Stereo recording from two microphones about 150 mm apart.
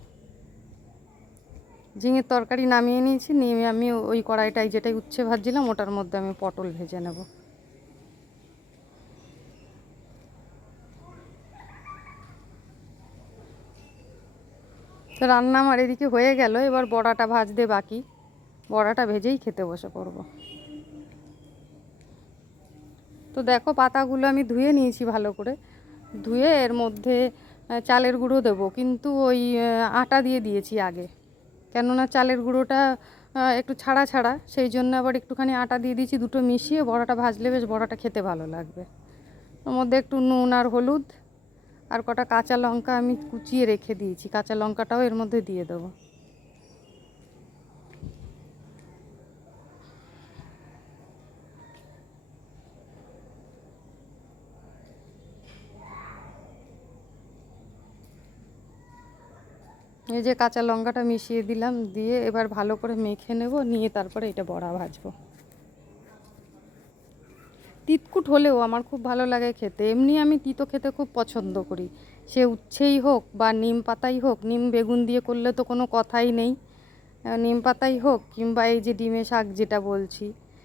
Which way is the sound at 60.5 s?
Centre (ahead or behind).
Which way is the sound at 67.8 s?
15° left (ahead or behind).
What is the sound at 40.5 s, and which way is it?
A woman's voice, 10° left (ahead or behind).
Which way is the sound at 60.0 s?
10° left (ahead or behind).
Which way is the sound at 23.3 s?
10° left (ahead or behind).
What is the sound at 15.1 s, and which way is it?
Speech, 15° left (ahead or behind).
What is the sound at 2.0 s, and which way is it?
Speech, 10° left (ahead or behind).